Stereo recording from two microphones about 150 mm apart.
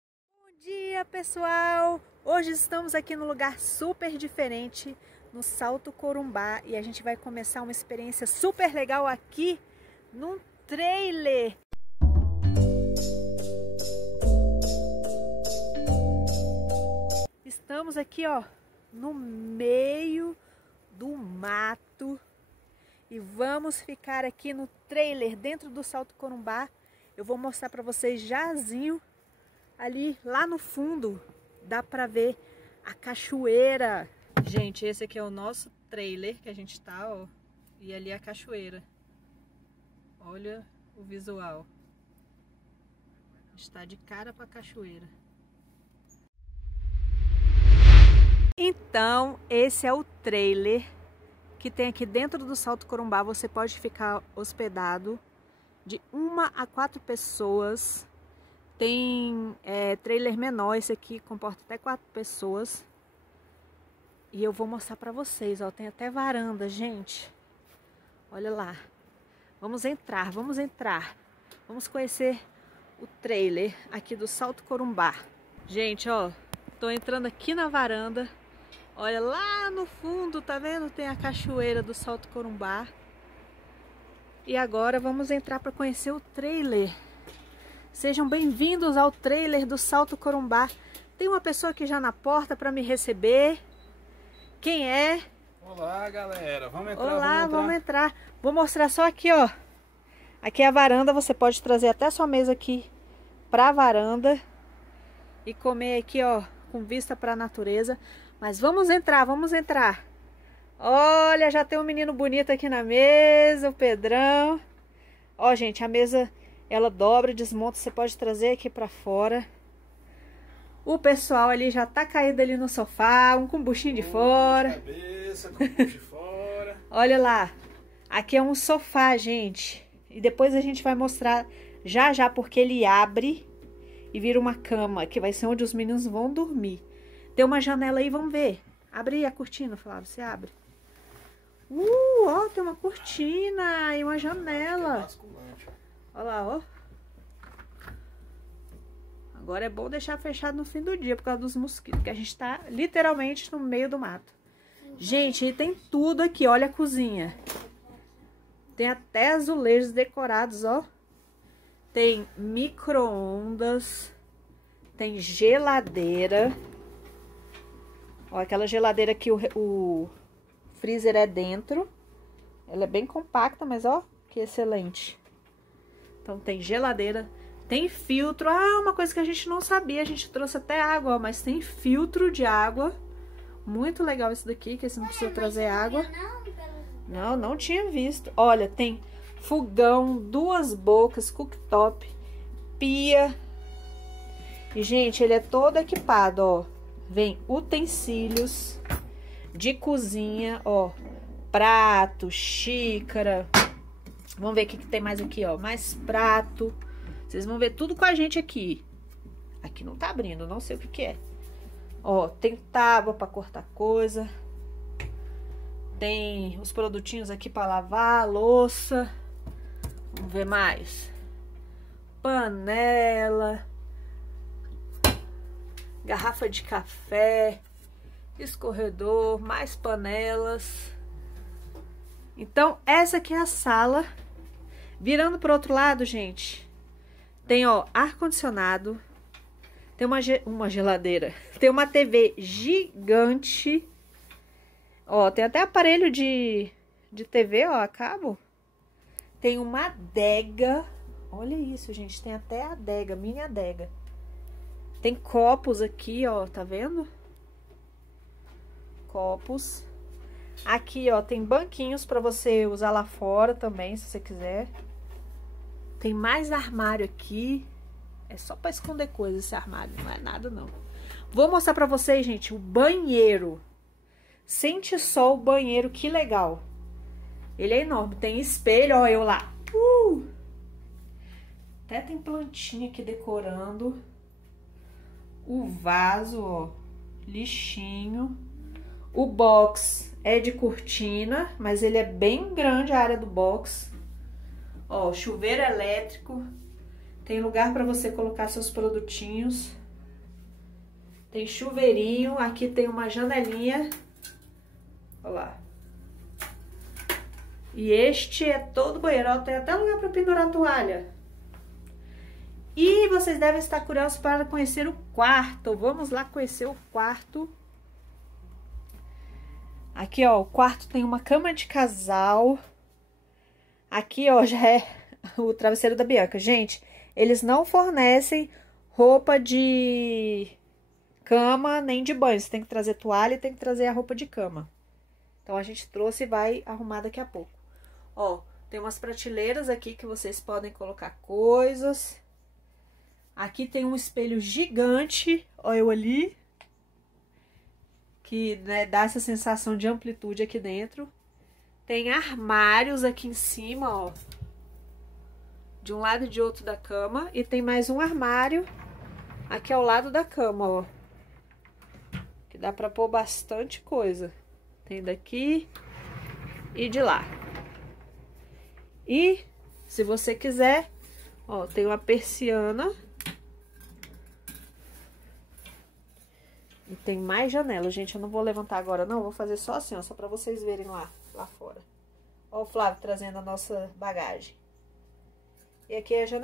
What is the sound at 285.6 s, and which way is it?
Speech, 15° left (ahead or behind).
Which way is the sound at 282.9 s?
10° right (ahead or behind).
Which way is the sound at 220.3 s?
5° left (ahead or behind).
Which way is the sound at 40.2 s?
10° left (ahead or behind).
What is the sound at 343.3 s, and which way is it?
Speech, 25° right (ahead or behind).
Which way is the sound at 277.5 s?
10° left (ahead or behind).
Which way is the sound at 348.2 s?
20° right (ahead or behind).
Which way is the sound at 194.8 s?
10° left (ahead or behind).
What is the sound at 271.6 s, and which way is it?
Speech, 20° left (ahead or behind).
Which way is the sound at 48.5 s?
10° left (ahead or behind).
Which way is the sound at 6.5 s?
20° left (ahead or behind).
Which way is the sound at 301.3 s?
Centre (ahead or behind).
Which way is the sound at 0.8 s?
Centre (ahead or behind).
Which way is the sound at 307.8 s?
Centre (ahead or behind).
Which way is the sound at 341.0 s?
20° right (ahead or behind).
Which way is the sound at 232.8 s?
10° left (ahead or behind).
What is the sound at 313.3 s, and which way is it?
A woman's voice, 15° right (ahead or behind).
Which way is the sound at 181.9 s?
15° left (ahead or behind).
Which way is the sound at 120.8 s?
20° left (ahead or behind).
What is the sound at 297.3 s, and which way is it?
Speech, 5° right (ahead or behind).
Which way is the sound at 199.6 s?
5° left (ahead or behind).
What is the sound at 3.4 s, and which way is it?
Speech, 5° left (ahead or behind).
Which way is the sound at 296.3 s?
5° left (ahead or behind).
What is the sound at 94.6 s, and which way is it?
Speech, 5° left (ahead or behind).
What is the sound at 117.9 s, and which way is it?
A woman's voice, 15° left (ahead or behind).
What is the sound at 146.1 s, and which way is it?
A woman's voice, 5° left (ahead or behind).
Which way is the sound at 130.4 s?
20° right (ahead or behind).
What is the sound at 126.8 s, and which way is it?
A woman's voice, 5° left (ahead or behind).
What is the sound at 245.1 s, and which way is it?
Speech, 15° left (ahead or behind).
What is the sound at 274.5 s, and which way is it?
Speech, 10° left (ahead or behind).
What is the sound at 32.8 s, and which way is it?
Speech, 15° left (ahead or behind).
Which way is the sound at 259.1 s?
20° left (ahead or behind).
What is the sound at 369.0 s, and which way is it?
Speech, 5° right (ahead or behind).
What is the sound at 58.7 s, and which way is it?
Speech, 30° left (ahead or behind).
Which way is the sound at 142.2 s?
10° left (ahead or behind).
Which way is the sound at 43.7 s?
Centre (ahead or behind).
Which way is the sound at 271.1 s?
35° left (ahead or behind).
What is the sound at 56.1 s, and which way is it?
Speech, 20° left (ahead or behind).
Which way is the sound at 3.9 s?
20° left (ahead or behind).